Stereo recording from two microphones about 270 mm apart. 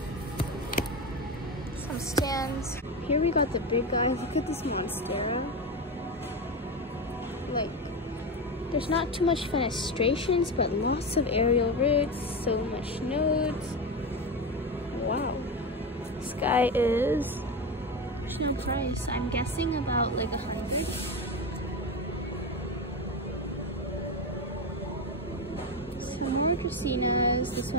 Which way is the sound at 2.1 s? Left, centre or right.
Centre.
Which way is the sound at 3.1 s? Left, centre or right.
Left.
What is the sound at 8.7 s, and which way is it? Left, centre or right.
A woman's voice, centre.